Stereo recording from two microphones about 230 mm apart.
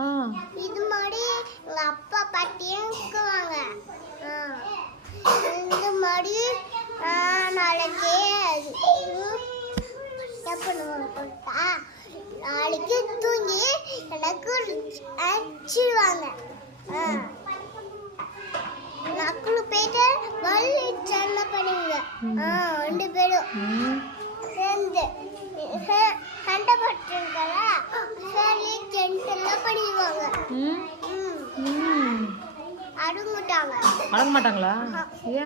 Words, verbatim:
இது மாதிரி எங்க அப்பா பாட்டியும் இருக்குவாங்க. இந்த மாதிரி நாளைக்கு என்ன பண்ணுவாங்க, நாளைக்கு தூங்கி எனக்கு அடிச்சிடுவாங்க. நக்குழு போயிட்டு வள்ளி சண்டை பண்ணுங்க. ரெண்டு பேரும் சேர்ந்து சண்டை போட்டுருக்கா சொல்லி சென்டெல்லாம் பண்ணிடுவாங்க. அடங்க மாட்டாங்க. அடங்க மாட்டாங்களா?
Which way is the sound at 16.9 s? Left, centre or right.
Centre.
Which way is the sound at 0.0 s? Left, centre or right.
Centre.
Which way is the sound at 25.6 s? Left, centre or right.
Centre.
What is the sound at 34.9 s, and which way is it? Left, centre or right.
A woman's voice, centre.